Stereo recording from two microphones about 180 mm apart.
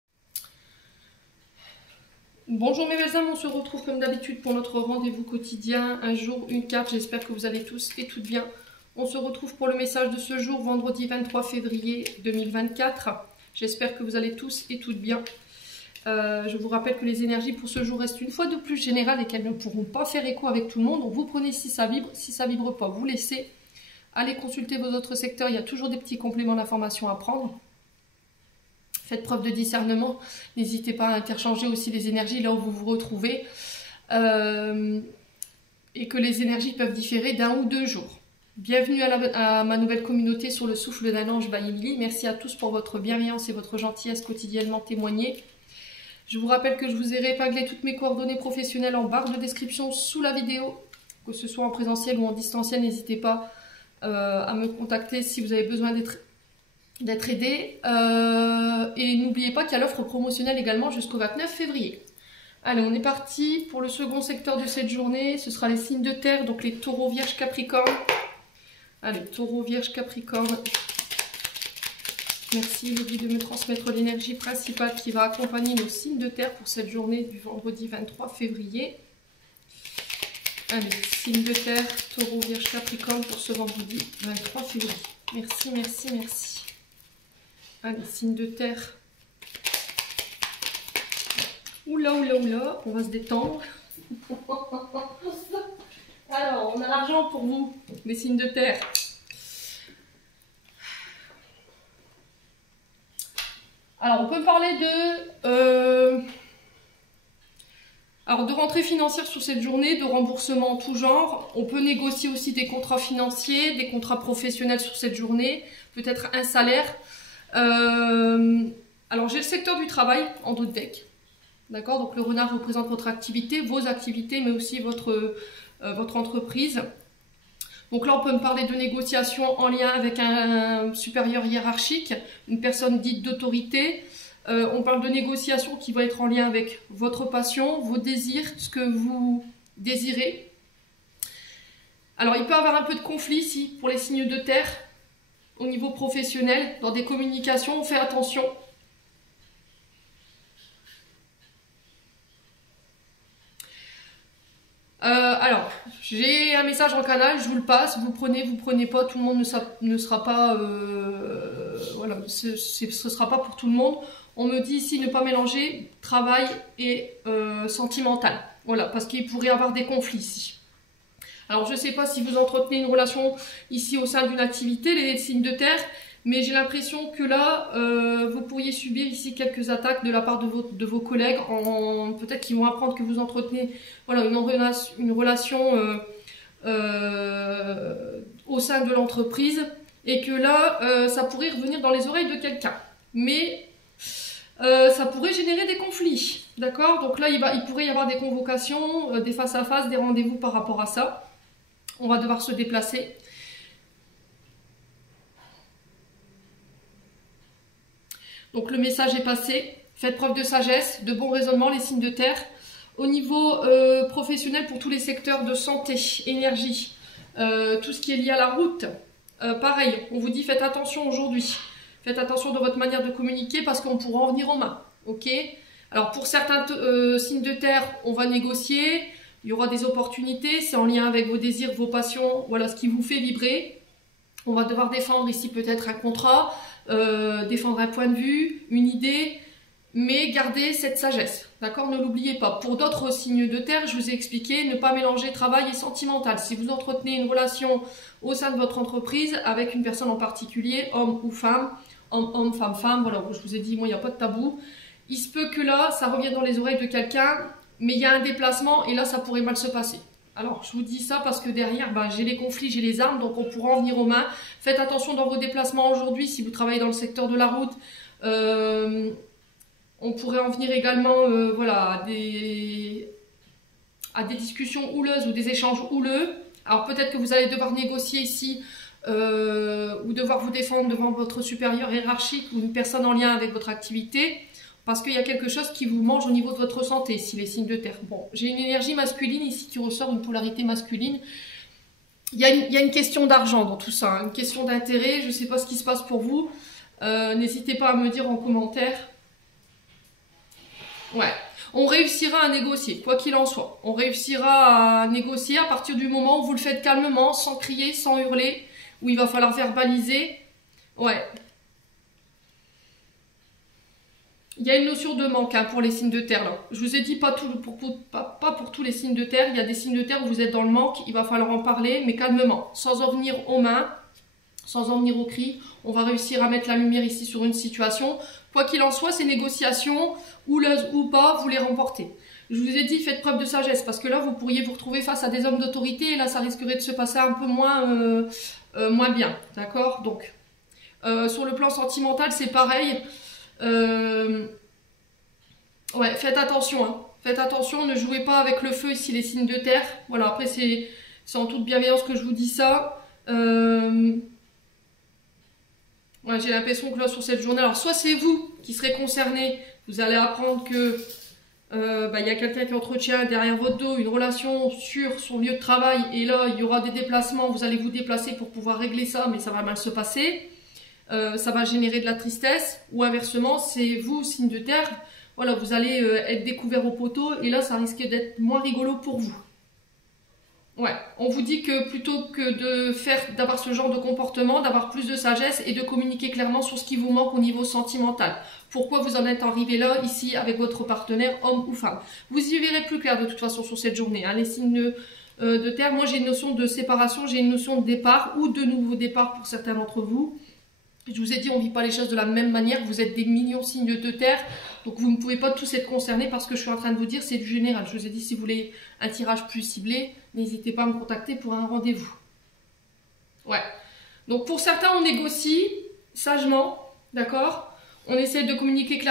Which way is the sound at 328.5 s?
75° left (ahead or behind).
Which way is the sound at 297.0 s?
70° left (ahead or behind).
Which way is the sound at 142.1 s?
65° left (ahead or behind).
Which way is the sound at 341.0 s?
75° left (ahead or behind).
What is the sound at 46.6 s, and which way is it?
Speech, 65° left (ahead or behind).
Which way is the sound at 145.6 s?
60° left (ahead or behind).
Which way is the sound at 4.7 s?
65° left (ahead or behind).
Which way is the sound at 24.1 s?
60° left (ahead or behind).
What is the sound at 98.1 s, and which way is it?
A woman's voice, 60° left (ahead or behind).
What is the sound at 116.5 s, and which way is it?
Speech, 65° left (ahead or behind).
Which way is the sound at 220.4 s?
60° left (ahead or behind).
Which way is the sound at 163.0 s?
55° left (ahead or behind).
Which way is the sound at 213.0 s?
50° left (ahead or behind).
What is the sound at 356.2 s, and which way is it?
Speech, 65° left (ahead or behind).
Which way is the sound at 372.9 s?
65° left (ahead or behind).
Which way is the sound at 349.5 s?
65° left (ahead or behind).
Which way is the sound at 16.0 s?
60° left (ahead or behind).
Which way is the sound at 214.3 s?
55° left (ahead or behind).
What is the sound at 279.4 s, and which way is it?
Speech, 75° left (ahead or behind).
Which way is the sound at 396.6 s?
65° left (ahead or behind).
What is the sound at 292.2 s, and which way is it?
Speech, 75° left (ahead or behind).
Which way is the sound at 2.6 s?
45° left (ahead or behind).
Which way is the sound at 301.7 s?
75° left (ahead or behind).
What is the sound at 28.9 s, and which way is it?
Speech, 60° left (ahead or behind).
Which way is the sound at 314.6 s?
65° left (ahead or behind).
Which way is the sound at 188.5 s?
65° left (ahead or behind).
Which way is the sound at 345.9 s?
60° left (ahead or behind).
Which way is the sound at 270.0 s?
60° left (ahead or behind).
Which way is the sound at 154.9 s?
65° left (ahead or behind).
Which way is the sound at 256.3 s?
60° left (ahead or behind).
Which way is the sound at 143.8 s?
60° left (ahead or behind).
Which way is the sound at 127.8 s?
70° left (ahead or behind).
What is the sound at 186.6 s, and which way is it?
Mantra, 60° left (ahead or behind).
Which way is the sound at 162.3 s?
65° left (ahead or behind).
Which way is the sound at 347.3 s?
80° left.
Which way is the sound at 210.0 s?
55° left (ahead or behind).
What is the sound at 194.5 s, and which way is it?
A woman's voice, 60° left (ahead or behind).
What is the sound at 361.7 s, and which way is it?
Speech, 65° left (ahead or behind).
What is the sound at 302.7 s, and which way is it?
Speech, 70° left (ahead or behind).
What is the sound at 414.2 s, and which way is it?
Speech, 65° left (ahead or behind).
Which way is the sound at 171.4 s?
65° left (ahead or behind).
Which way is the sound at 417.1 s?
60° left (ahead or behind).